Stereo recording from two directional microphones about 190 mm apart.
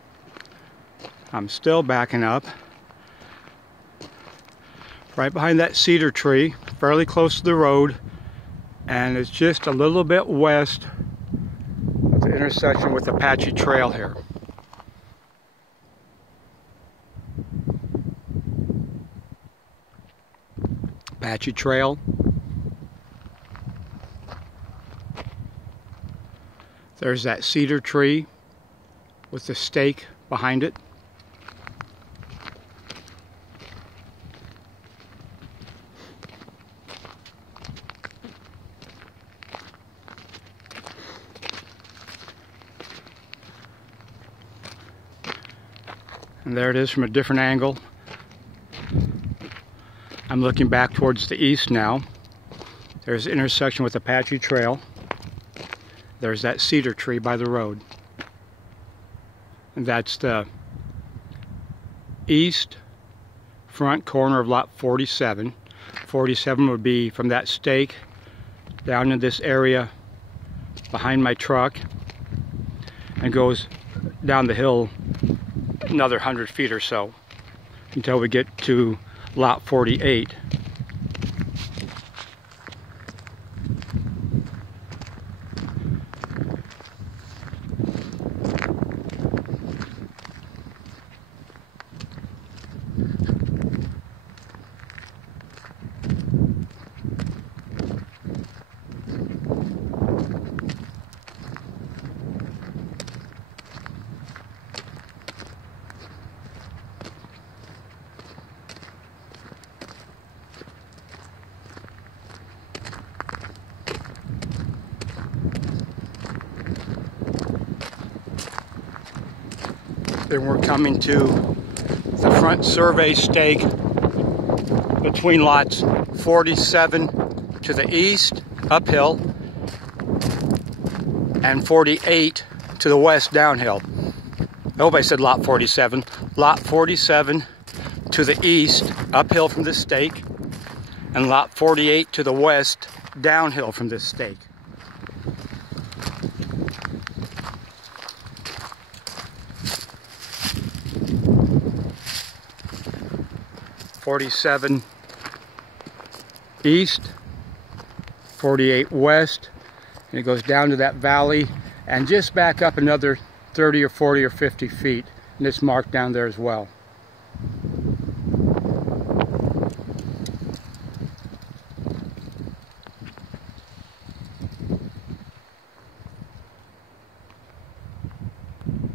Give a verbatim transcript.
I'm still backing up. Right behind that cedar tree, fairly close to the road, and it's just a little bit west of the intersection with Apache Trail here. Apache Trail. There's that cedar tree with the stake behind it. And there it is from a different angle. I'm looking back towards the east now. There's the intersection with Apache Trail. There's that cedar tree by the road. And that's the east front corner of lot forty-seven. forty-seven would be from that stake down in this area behind my truck and goes down the hill another hundred feet or so until we get to lot forty-eight. Then we're coming to the front survey stake between lots forty-seven to the east, uphill, and forty-eight to the west, downhill. I hope I said lot forty-seven. Lot forty-seven to the east, uphill from this stake, and lot forty-eight to the west, downhill from this stake. forty-seven east, forty-eight west, and it goes down to that valley and just back up another thirty or forty or fifty feet, and it's marked down there as well.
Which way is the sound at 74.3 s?
5° left (ahead or behind).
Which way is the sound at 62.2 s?
5° left (ahead or behind).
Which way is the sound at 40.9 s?
10° left (ahead or behind).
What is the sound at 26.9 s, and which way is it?
Speech, centre (ahead or behind).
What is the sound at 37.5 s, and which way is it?
Walk, 5° left (ahead or behind).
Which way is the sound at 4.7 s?
Centre (ahead or behind).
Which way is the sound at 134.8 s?
25° left (ahead or behind).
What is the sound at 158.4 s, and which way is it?
Speech, 5° left (ahead or behind).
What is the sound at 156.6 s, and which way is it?
Speech, 5° left (ahead or behind).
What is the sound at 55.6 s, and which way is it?
Speech, 5° left (ahead or behind).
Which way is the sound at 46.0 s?
15° left (ahead or behind).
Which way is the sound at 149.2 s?
Centre (ahead or behind).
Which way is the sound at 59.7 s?
Centre (ahead or behind).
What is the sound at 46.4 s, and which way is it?
Speech, centre (ahead or behind).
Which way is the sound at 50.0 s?
Centre (ahead or behind).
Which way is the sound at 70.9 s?
5° left (ahead or behind).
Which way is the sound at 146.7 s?
Centre (ahead or behind).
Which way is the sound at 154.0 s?
5° left (ahead or behind).